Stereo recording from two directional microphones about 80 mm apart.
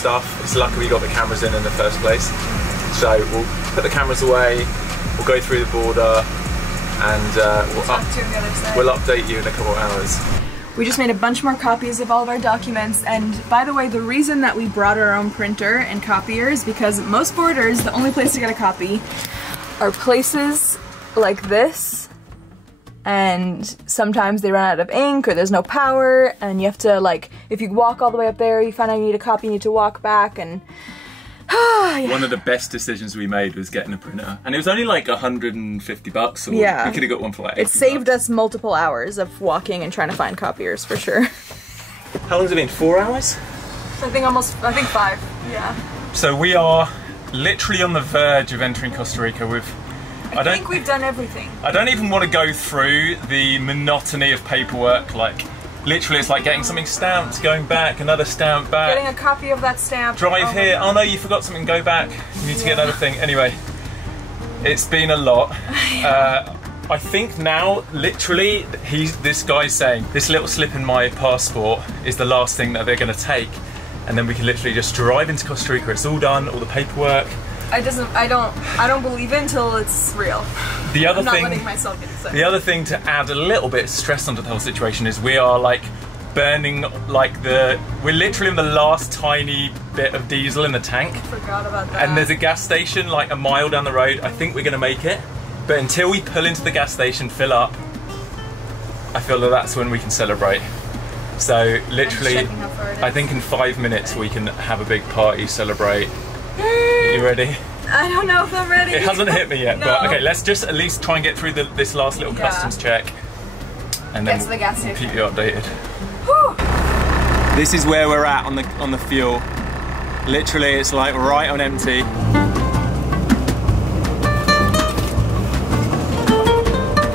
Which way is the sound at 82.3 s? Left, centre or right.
Centre.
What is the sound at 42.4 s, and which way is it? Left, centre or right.
Speech, centre.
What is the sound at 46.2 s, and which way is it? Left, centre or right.
Speech, centre.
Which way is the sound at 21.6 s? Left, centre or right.
Centre.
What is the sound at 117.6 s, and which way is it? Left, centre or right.
Speech, centre.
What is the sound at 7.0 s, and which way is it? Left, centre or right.
Speech, centre.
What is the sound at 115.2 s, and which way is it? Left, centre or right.
Speech, centre.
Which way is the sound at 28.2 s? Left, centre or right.
Centre.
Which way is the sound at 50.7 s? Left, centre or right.
Centre.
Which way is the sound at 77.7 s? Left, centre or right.
Centre.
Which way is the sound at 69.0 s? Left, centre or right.
Centre.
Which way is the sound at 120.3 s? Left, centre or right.
Centre.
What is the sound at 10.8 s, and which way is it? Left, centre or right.
A woman's voice, centre.